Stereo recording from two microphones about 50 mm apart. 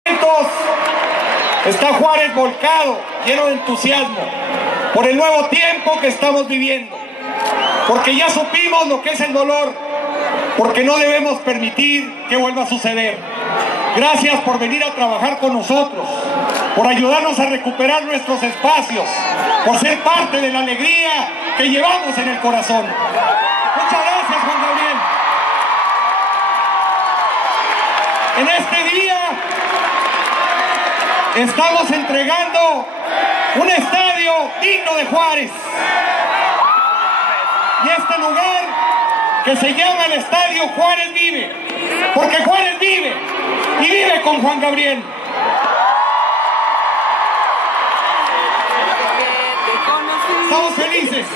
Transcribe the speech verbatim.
Está Juárez volcado, lleno de entusiasmo por el nuevo tiempo que estamos viviendo, porque ya supimos lo que es el dolor, porque no debemos permitir que vuelva a suceder. Gracias por venir a trabajar con nosotros, por ayudarnos a recuperar nuestros espacios, por ser parte de la alegría que llevamos en el corazón. Muchas gracias, Juan Gabriel. En este día estamos entregando un estadio digno de Juárez. Y este lugar que se llama el Estadio Juárez Vive, porque Juárez vive y vive con Juan Gabriel. Estamos felices.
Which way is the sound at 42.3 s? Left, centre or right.
Centre.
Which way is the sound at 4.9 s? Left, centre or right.
Left.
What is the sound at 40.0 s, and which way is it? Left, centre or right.
A man's voice, left.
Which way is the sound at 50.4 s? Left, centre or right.
Left.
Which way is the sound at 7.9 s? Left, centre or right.
Left.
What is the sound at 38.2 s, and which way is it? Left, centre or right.
A man's voice, left.